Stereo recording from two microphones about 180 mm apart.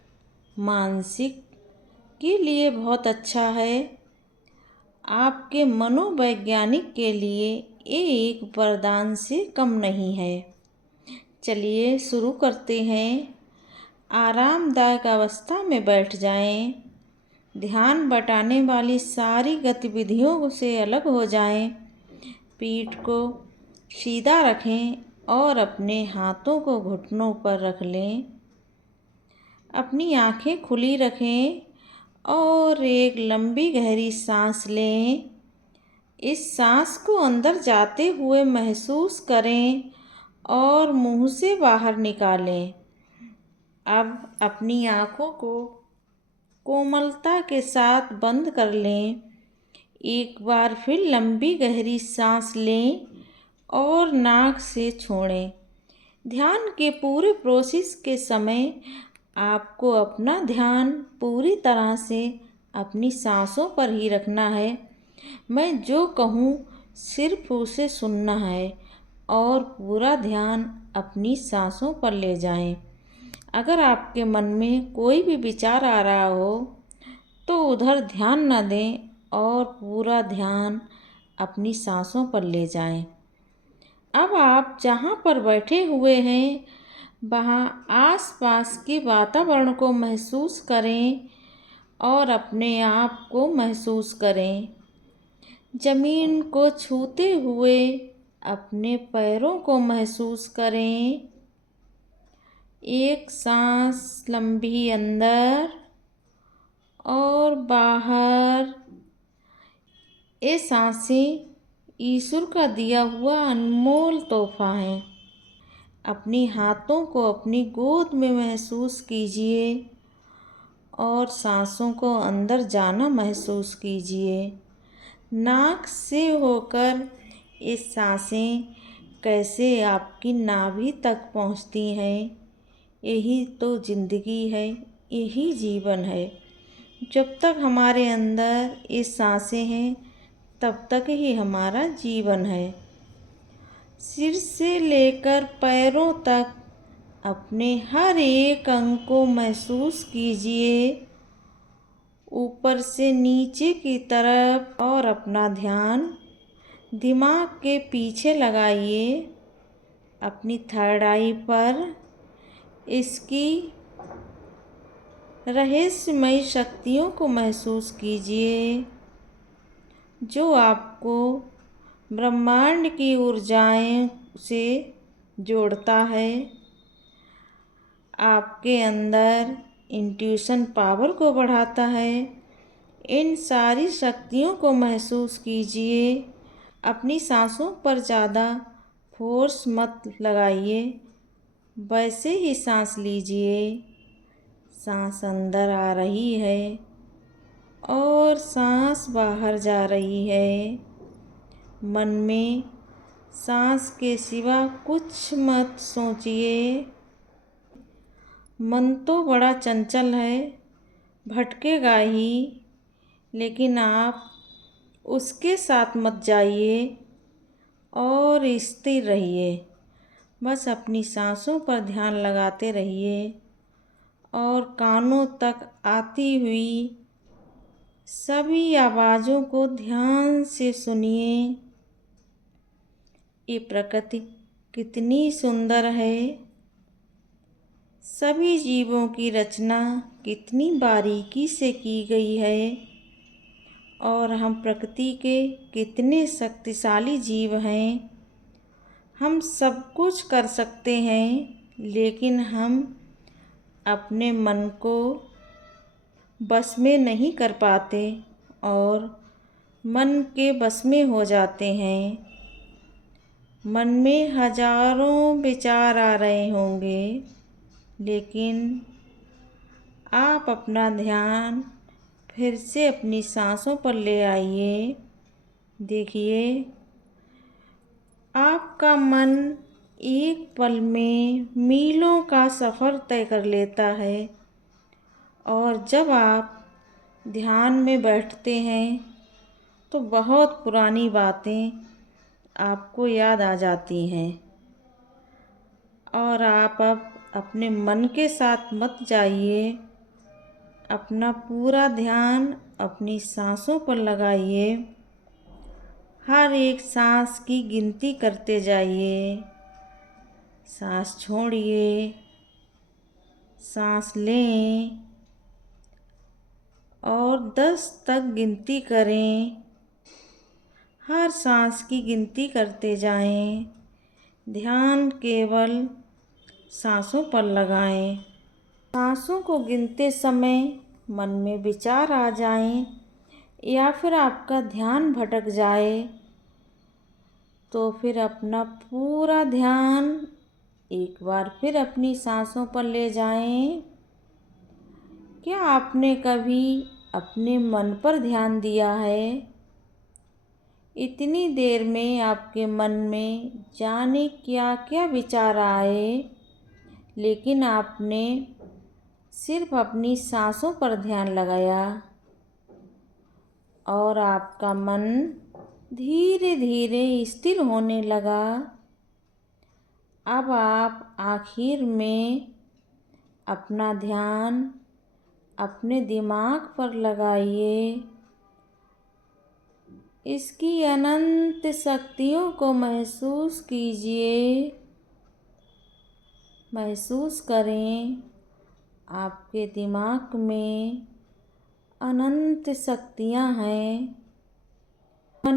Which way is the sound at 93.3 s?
35° right (ahead or behind).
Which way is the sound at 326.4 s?
45° right (ahead or behind).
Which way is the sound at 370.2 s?
35° right (ahead or behind).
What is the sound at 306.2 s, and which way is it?
A woman's voice, 40° right (ahead or behind).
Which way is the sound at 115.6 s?
35° right (ahead or behind).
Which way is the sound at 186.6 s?
35° right (ahead or behind).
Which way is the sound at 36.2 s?
35° right (ahead or behind).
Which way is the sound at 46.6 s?
40° right (ahead or behind).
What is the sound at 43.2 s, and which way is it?
Throat clearing, 30° right (ahead or behind).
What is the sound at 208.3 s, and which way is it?
Speech, 35° right (ahead or behind).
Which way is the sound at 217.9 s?
35° right (ahead or behind).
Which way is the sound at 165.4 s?
40° right (ahead or behind).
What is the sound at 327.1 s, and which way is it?
A woman's voice, 45° right (ahead or behind).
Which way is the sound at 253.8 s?
40° right (ahead or behind).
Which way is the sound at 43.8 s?
35° right (ahead or behind).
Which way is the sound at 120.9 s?
35° right (ahead or behind).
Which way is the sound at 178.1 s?
40° right (ahead or behind).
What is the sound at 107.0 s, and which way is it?
Speech, 35° right (ahead or behind).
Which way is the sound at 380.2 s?
35° right (ahead or behind).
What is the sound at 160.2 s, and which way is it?
A woman's voice, 35° right (ahead or behind).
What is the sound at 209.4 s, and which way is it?
Speech, 40° right (ahead or behind).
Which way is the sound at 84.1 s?
35° right (ahead or behind).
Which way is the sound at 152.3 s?
35° right (ahead or behind).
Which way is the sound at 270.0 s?
40° right (ahead or behind).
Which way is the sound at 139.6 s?
35° right (ahead or behind).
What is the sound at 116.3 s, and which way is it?
A woman's voice, 35° right (ahead or behind).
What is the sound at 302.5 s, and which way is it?
Speech, 40° right (ahead or behind).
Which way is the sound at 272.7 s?
40° right (ahead or behind).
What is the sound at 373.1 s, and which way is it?
Speech, 35° right (ahead or behind).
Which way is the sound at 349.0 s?
35° right (ahead or behind).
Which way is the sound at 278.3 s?
40° right (ahead or behind).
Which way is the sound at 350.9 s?
35° right (ahead or behind).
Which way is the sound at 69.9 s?
35° right (ahead or behind).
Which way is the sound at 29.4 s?
35° right (ahead or behind).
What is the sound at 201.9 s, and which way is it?
Speech, 35° right (ahead or behind).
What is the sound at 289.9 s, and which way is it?
Speech, 40° right (ahead or behind).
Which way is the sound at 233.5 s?
40° right (ahead or behind).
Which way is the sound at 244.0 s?
40° right (ahead or behind).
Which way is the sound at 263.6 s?
40° right (ahead or behind).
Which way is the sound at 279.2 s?
45° right (ahead or behind).